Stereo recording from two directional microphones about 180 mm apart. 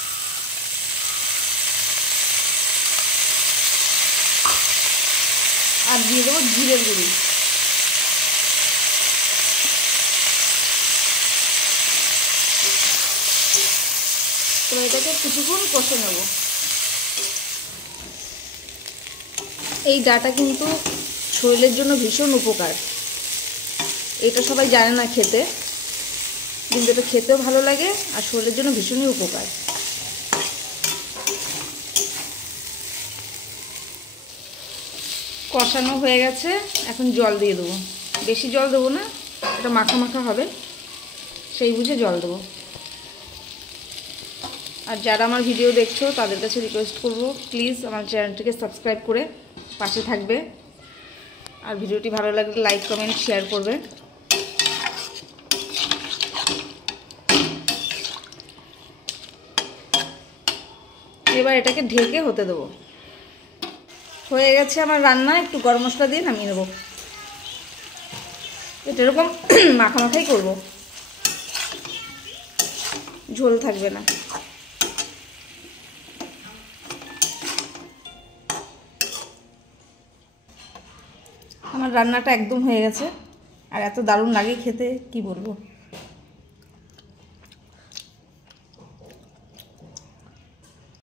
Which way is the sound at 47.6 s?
5° left (ahead or behind).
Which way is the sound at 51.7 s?
10° left (ahead or behind).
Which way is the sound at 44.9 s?
10° left (ahead or behind).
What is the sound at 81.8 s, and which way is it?
A woman's voice, 10° right (ahead or behind).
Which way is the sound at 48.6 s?
20° left (ahead or behind).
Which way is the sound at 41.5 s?
15° left (ahead or behind).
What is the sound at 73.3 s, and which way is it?
A woman's voice, 20° left (ahead or behind).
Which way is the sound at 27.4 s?
25° left (ahead or behind).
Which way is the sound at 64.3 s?
20° left (ahead or behind).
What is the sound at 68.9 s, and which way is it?
Speech, 20° left (ahead or behind).